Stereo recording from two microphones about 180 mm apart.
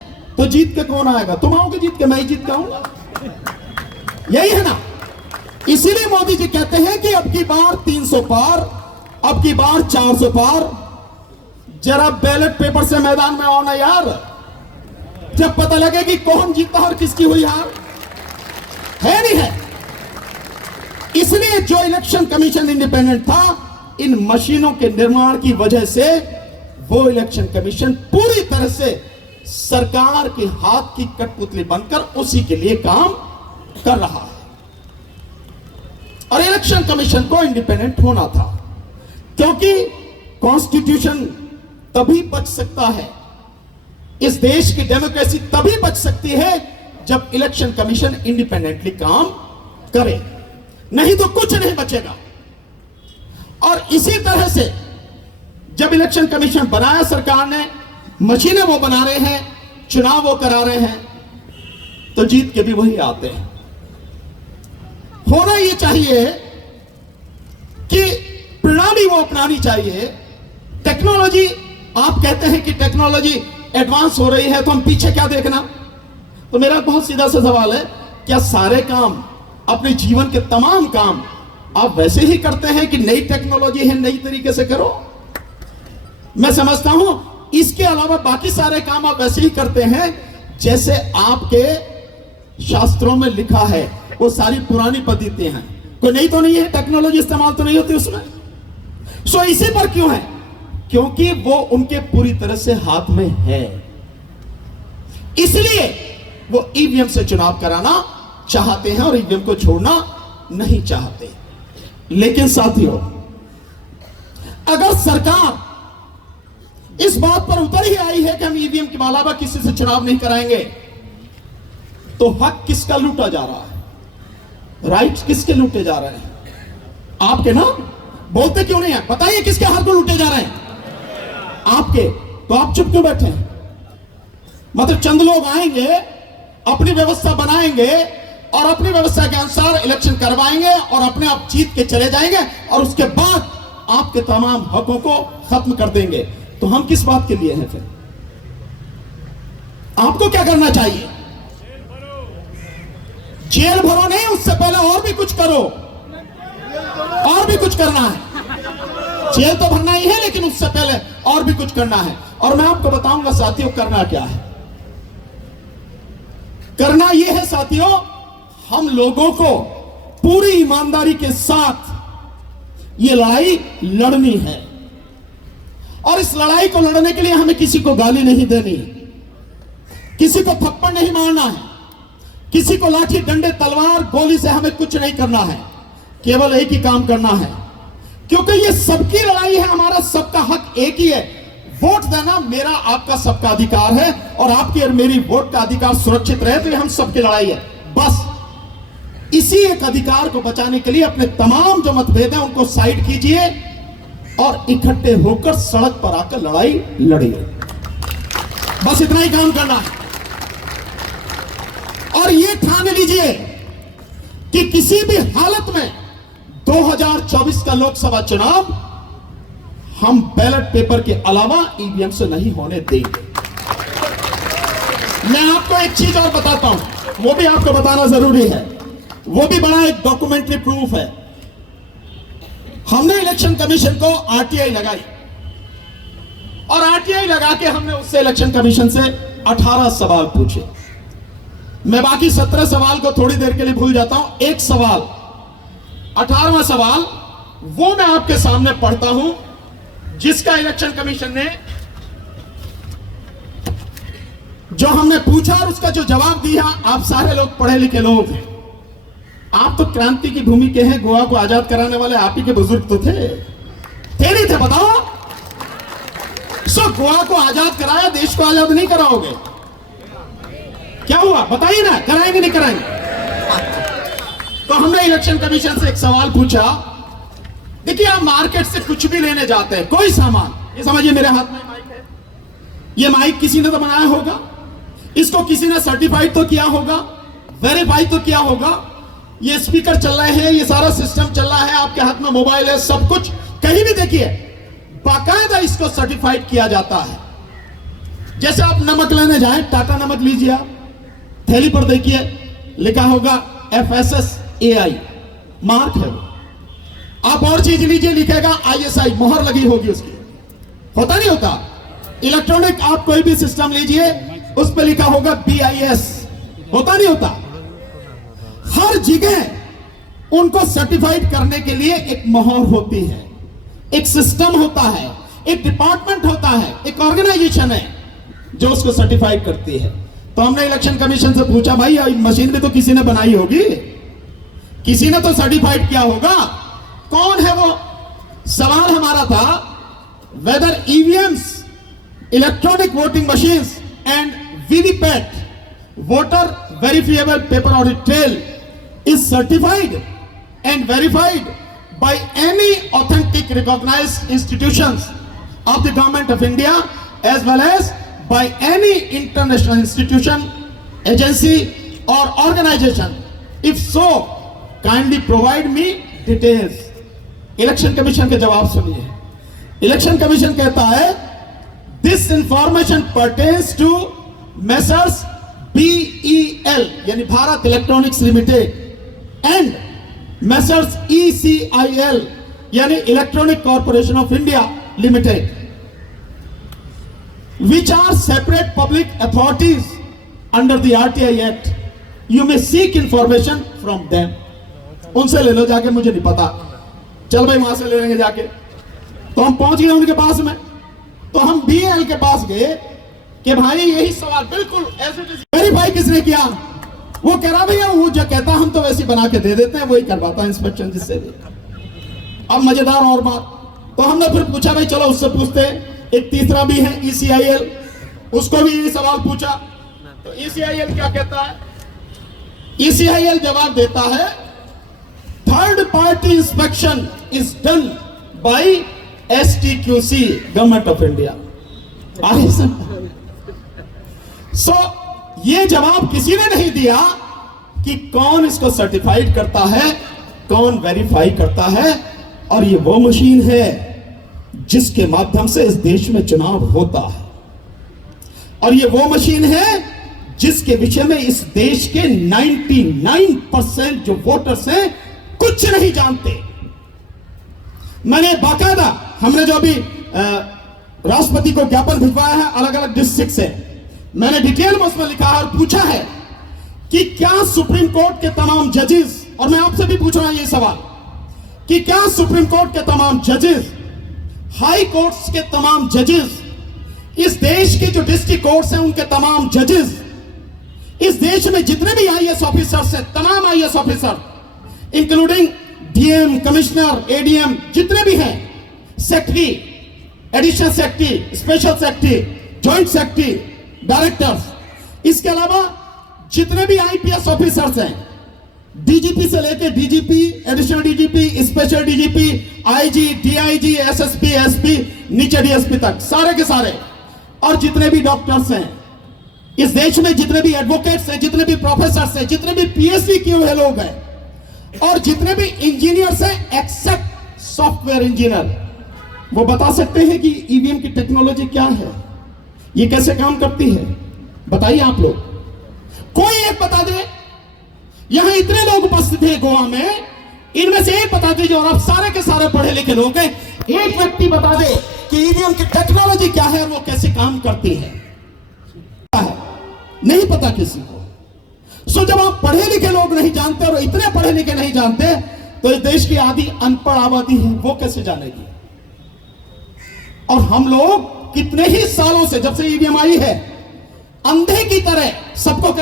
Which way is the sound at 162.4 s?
45° left (ahead or behind).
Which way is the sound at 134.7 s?
45° left (ahead or behind).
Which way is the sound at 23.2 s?
45° left (ahead or behind).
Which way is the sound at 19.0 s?
45° left (ahead or behind).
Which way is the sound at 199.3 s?
50° left (ahead or behind).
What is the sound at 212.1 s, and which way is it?
A man's voice, 45° left (ahead or behind).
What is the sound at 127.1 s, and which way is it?
A woman's voice, 45° left (ahead or behind).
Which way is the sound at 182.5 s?
45° left (ahead or behind).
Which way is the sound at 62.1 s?
45° left (ahead or behind).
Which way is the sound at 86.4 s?
45° left (ahead or behind).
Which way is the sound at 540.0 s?
45° left (ahead or behind).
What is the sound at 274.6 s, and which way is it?
A man's voice, 45° left (ahead or behind).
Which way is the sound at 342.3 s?
45° left (ahead or behind).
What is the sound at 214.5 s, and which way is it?
A man's voice, 45° left (ahead or behind).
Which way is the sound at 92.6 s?
45° left (ahead or behind).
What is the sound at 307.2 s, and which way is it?
Speech, 45° left (ahead or behind).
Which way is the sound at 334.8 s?
45° left (ahead or behind).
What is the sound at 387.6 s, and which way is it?
A man's voice, 45° left (ahead or behind).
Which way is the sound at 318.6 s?
45° left (ahead or behind).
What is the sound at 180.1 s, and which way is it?
Speech, 45° left (ahead or behind).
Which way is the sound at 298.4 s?
45° left (ahead or behind).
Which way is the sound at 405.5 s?
45° left (ahead or behind).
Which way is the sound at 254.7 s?
45° left (ahead or behind).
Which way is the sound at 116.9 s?
45° left (ahead or behind).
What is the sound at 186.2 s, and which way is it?
A man's voice, 45° left (ahead or behind).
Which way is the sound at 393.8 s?
45° left (ahead or behind).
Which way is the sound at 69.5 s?
45° left (ahead or behind).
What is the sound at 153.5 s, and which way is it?
Speech, 45° left (ahead or behind).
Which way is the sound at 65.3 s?
45° left (ahead or behind).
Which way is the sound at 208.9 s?
45° left (ahead or behind).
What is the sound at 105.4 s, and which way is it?
A man's voice, 45° left (ahead or behind).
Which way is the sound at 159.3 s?
45° left (ahead or behind).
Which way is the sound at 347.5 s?
45° left (ahead or behind).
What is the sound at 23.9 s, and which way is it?
A man's voice, 45° left (ahead or behind).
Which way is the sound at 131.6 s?
45° left (ahead or behind).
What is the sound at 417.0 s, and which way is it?
A man's voice, 45° left (ahead or behind).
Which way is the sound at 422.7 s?
45° left (ahead or behind).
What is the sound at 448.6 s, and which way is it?
Speech, 45° left (ahead or behind).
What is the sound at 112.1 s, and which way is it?
A man's voice, 45° left (ahead or behind).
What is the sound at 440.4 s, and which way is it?
Speech, 45° left (ahead or behind).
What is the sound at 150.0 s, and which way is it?
Speech, 45° left (ahead or behind).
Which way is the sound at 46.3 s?
45° left (ahead or behind).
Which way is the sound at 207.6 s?
35° right (ahead or behind).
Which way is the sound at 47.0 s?
45° left (ahead or behind).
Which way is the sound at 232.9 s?
40° left (ahead or behind).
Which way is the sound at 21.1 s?
45° left (ahead or behind).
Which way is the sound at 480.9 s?
45° left (ahead or behind).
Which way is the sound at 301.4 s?
45° left (ahead or behind).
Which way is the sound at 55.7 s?
45° left (ahead or behind).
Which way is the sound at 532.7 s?
45° left (ahead or behind).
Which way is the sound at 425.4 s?
45° left (ahead or behind).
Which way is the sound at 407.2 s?
45° left (ahead or behind).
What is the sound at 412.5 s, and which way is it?
Speech, 45° left (ahead or behind).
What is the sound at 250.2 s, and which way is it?
A man's voice, 45° left (ahead or behind).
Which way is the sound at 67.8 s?
45° left (ahead or behind).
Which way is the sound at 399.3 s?
45° left (ahead or behind).